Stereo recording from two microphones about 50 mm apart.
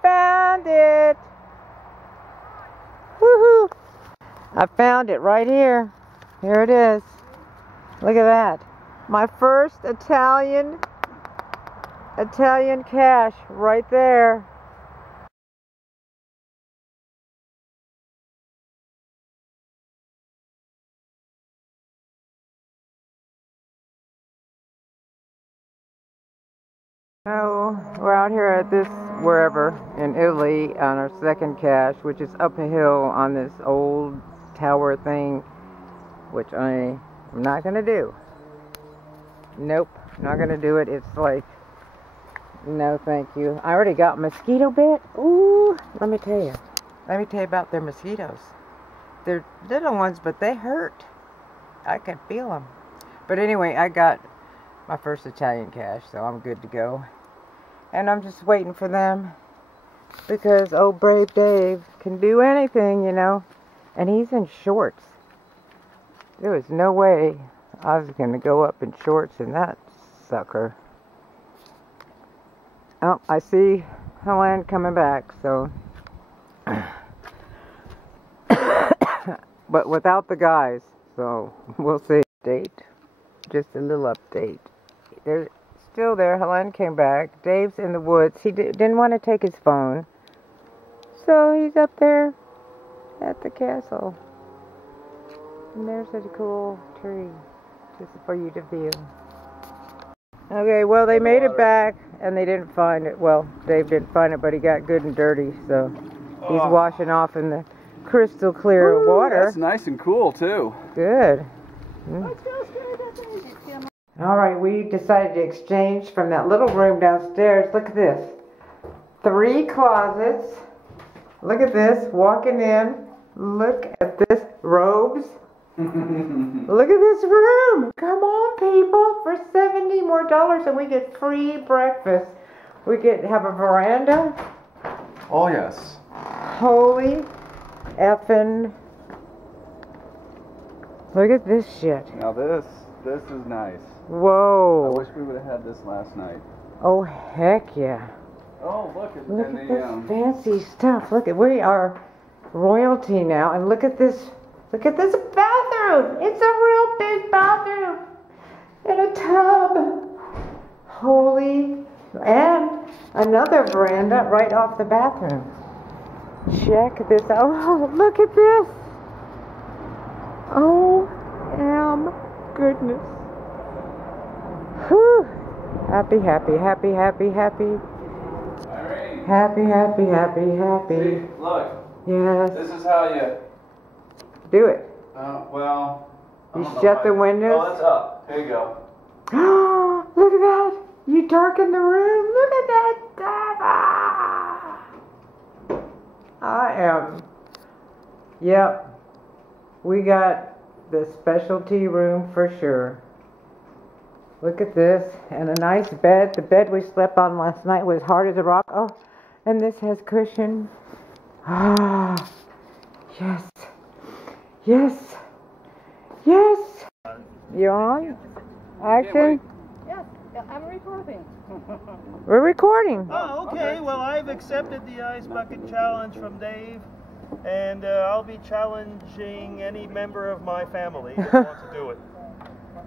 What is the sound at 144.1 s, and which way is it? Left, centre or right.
Speech, centre.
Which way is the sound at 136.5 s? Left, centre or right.
Left.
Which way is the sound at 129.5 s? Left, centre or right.
Centre.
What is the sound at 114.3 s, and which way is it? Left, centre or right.
A woman's voice, right.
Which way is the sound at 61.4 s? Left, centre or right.
Left.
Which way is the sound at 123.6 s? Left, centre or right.
Centre.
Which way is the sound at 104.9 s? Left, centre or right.
Centre.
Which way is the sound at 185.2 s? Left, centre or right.
Left.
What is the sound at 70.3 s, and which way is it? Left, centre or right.
Speech, centre.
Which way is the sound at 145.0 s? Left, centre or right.
Left.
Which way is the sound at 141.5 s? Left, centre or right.
Centre.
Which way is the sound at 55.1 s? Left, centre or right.
Centre.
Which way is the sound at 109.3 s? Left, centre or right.
Left.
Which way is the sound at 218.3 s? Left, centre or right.
Left.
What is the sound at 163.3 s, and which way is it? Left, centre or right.
Speech, left.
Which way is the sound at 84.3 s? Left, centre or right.
Left.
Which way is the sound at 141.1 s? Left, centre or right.
Centre.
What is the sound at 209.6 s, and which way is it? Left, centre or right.
Speech, left.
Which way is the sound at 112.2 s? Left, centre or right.
Left.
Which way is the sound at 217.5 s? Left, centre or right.
Left.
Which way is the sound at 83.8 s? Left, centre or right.
Left.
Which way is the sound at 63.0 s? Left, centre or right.
Centre.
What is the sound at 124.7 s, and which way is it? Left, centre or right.
Speech, centre.